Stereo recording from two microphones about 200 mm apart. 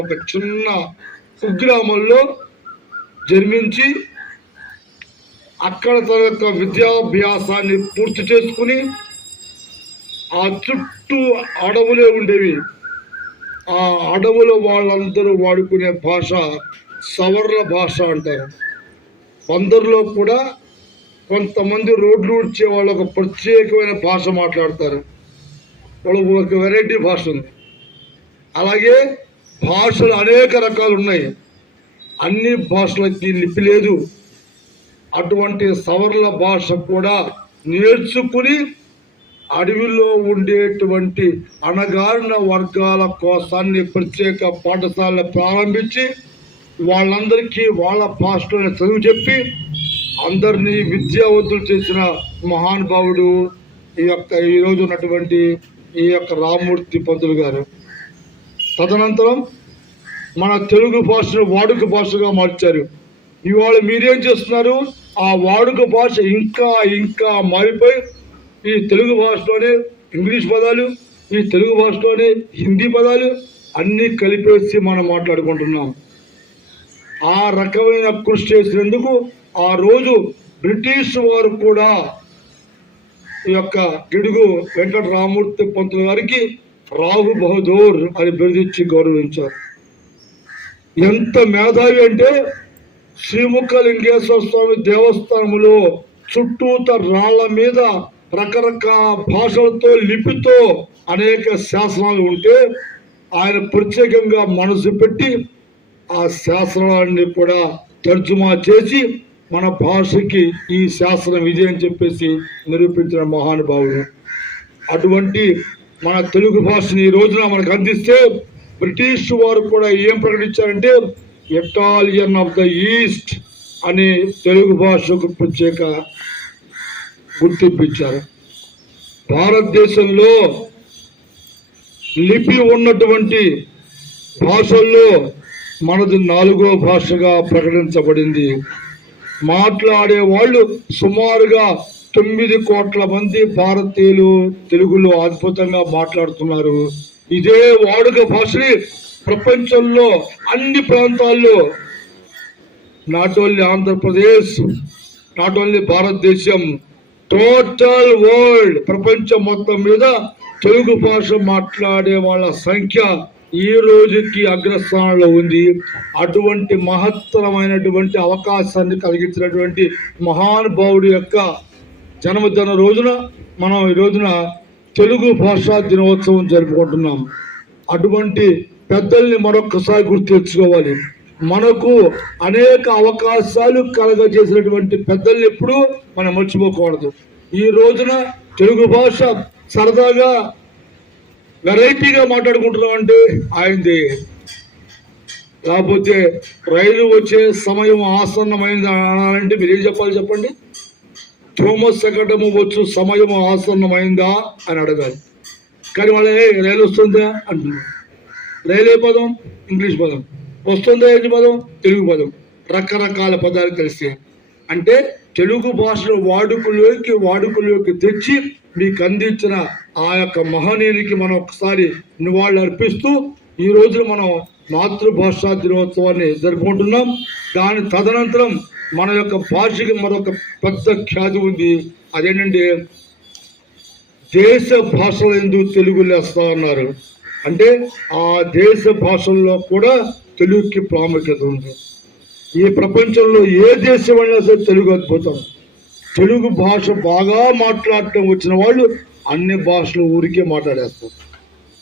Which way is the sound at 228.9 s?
60° left (ahead or behind).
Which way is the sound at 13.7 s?
60° left (ahead or behind).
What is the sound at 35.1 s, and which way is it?
A man's voice, 60° left (ahead or behind).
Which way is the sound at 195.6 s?
60° left (ahead or behind).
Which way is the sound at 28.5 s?
60° left (ahead or behind).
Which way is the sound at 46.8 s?
60° left (ahead or behind).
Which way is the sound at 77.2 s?
60° left (ahead or behind).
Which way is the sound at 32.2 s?
60° left (ahead or behind).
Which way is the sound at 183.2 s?
50° left (ahead or behind).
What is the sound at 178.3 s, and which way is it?
A man's voice, 55° left (ahead or behind).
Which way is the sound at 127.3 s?
50° left (ahead or behind).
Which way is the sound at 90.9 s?
55° left (ahead or behind).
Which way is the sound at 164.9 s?
60° left (ahead or behind).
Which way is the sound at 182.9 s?
40° left (ahead or behind).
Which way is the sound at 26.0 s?
55° left (ahead or behind).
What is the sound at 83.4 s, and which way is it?
A man's voice, 55° left (ahead or behind).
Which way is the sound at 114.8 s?
60° left (ahead or behind).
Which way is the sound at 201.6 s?
60° left (ahead or behind).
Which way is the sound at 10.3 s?
60° left (ahead or behind).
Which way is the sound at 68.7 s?
60° left (ahead or behind).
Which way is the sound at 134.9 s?
50° left (ahead or behind).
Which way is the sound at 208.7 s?
65° left (ahead or behind).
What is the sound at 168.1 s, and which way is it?
A man's voice, 40° left (ahead or behind).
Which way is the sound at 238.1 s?
65° left (ahead or behind).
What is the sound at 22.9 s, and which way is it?
A man's voice, 55° left (ahead or behind).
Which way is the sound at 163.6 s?
70° left (ahead or behind).